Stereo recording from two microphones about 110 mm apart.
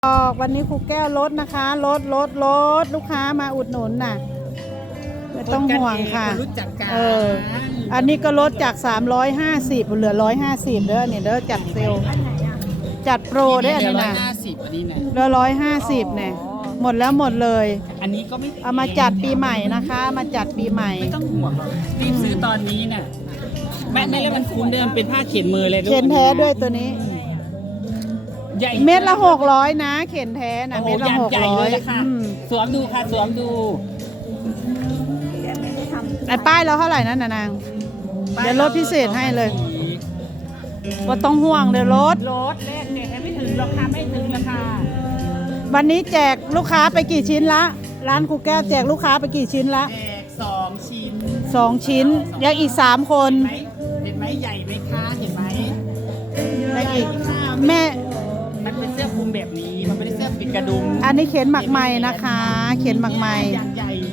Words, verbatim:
วันนี้ครูแก้วลดนะคะลดลดลดลูกค้ามาอุดหนุนน่ะไม่ต้องห่วงค่ะเอออันนี้ก็ลดจากสามร้อยห้าสิบเหลือหนึ่งร้อยห้าสิบเด้อเนี่ยเด้อจัดเซลล์จัดโปรได้อันนี้นะเหลือหนึ่งร้อยห้าสิบเนี่ยหมดแล้วหมดเลยอันนี้ก็ไม่เอามาจัดปีใหม่นะคะมาจัดปีใหม่ไม่ต้องห่วงรีบซื้อตอนนี้น่ะแม่ไม่แล้วมันคุ้มด้วยมันเป็นผ้าเข็นมือเลยเข็นแท้ด้วยตัวนี้เม็ดละหกร้อยนะเข็นแท้นะเม็ดละหกร้อยสวมดูค่ะสวมดูไอ้ป้ายเราเท่าไหร่นั่นน่ะนางเดี๋ยวลดพิเศษให้เลยก็ต้องห่วงเดี๋ยวลดลดเลขเนี่ยไม่ถึงราคาไม่ถึงราคาวันนี้แจกลูกค้าไปกี่ชิ้นละร้านครูแก้วแจกลูกค้าไปกี่ชิ้นละแจกสองชิ้นสองชิ้นยังอีกสามคนเห็นไหมใหญ่ไหมคะเห็นไหมยังอีกแม่มันเป็นเสื้อคลุมแบบนี้มันไม่ได้เสื้อปิดกระดุมอันนี้เข็นหมักไหมนะคะเข็นหมักไหม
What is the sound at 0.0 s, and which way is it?
Speech, 10° left (ahead or behind).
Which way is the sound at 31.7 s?
45° left (ahead or behind).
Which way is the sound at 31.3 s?
65° left (ahead or behind).